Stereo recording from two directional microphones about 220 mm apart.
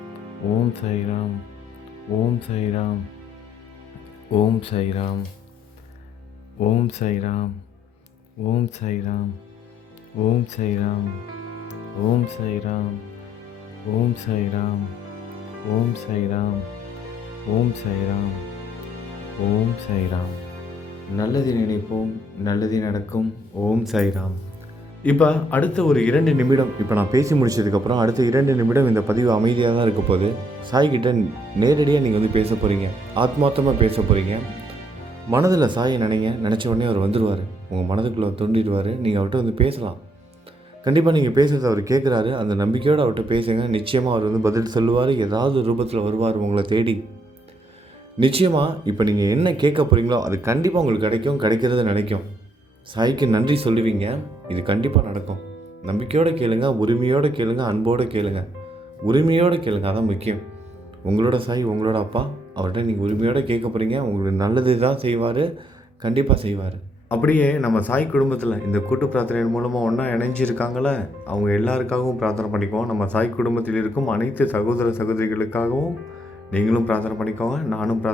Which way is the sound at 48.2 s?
25° right (ahead or behind).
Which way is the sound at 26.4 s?
15° right (ahead or behind).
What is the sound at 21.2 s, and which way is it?
Speech, 15° left (ahead or behind).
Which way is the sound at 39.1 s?
25° right (ahead or behind).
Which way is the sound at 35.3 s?
15° right (ahead or behind).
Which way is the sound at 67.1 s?
10° left (ahead or behind).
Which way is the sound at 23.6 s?
Centre (ahead or behind).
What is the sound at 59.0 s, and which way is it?
Speech, 20° right (ahead or behind).